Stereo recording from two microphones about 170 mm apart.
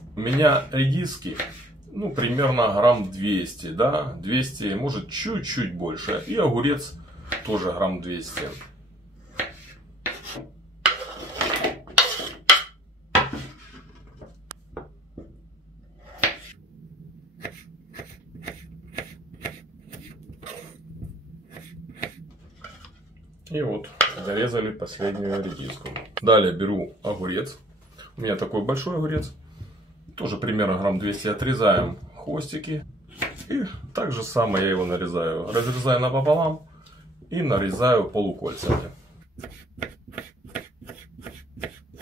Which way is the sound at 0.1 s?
25° right (ahead or behind).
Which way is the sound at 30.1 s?
25° right (ahead or behind).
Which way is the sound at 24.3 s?
25° right (ahead or behind).